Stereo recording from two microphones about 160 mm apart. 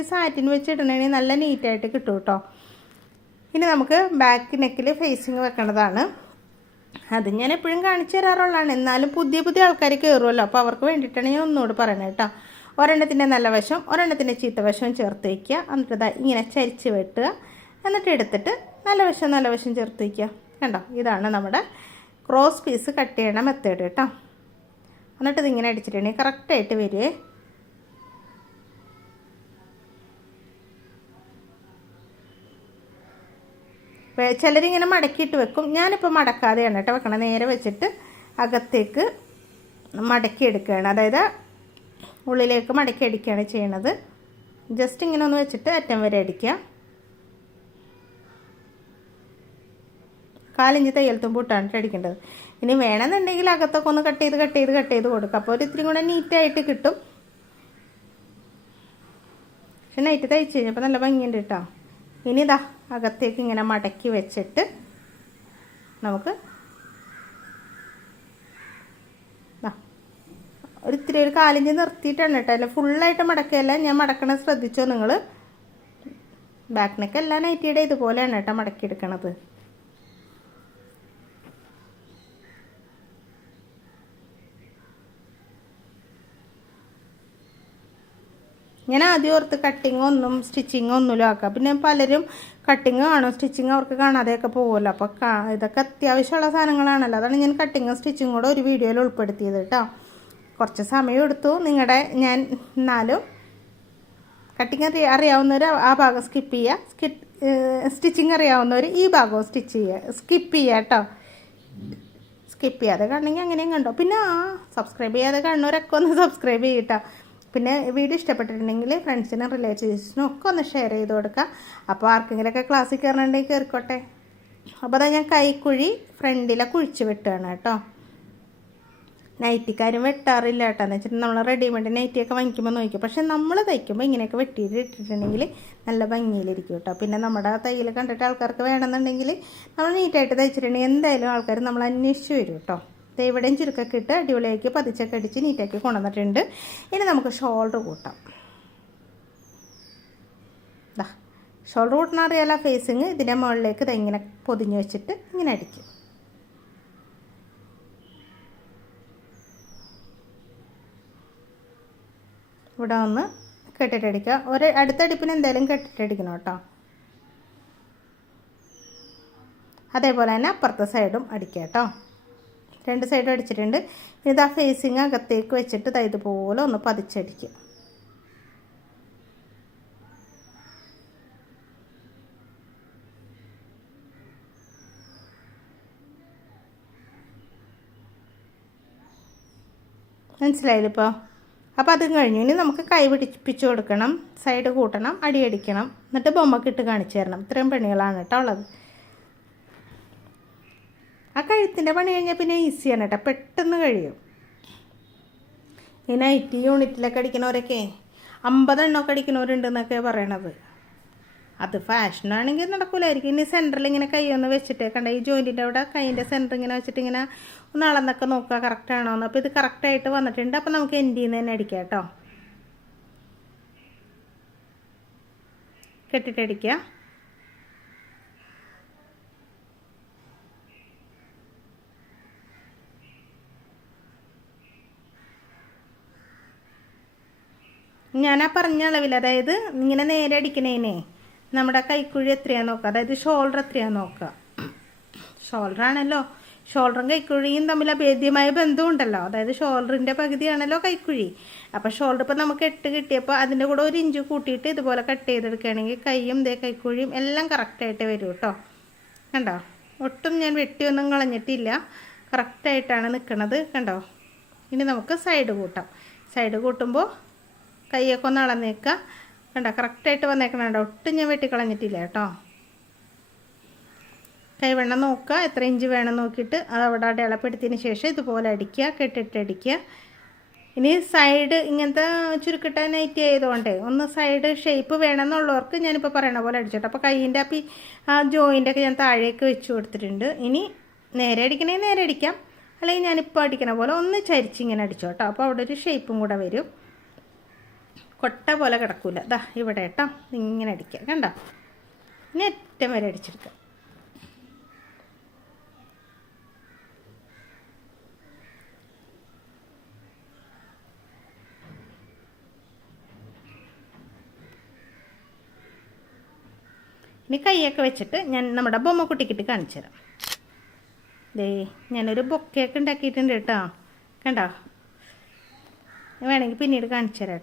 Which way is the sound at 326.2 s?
10° left (ahead or behind).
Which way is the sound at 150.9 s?
15° left (ahead or behind).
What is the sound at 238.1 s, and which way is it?
A woman's voice, 5° left (ahead or behind).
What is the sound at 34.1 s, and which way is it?
A woman's voice, 15° left (ahead or behind).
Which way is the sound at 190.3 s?
15° left (ahead or behind).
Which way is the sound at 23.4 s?
10° left (ahead or behind).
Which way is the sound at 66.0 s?
10° left (ahead or behind).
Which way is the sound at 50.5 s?
15° left (ahead or behind).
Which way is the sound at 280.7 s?
5° left (ahead or behind).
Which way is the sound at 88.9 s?
10° left (ahead or behind).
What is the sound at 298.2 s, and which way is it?
A woman's voice, 10° left (ahead or behind).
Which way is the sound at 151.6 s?
15° left (ahead or behind).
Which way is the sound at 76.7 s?
15° left (ahead or behind).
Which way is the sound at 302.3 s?
10° left (ahead or behind).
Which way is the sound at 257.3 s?
5° left (ahead or behind).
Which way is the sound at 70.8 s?
15° left (ahead or behind).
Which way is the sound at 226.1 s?
10° left (ahead or behind).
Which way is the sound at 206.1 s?
15° left (ahead or behind).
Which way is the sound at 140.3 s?
15° left (ahead or behind).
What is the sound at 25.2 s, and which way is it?
A woman's voice, 10° left (ahead or behind).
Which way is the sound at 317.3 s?
10° left (ahead or behind).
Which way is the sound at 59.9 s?
10° left (ahead or behind).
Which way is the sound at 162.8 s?
15° left (ahead or behind).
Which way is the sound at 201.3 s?
15° left (ahead or behind).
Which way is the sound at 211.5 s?
15° left (ahead or behind).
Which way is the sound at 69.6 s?
15° left (ahead or behind).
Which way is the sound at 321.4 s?
10° left (ahead or behind).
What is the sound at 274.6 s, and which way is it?
A woman's voice, 5° left (ahead or behind).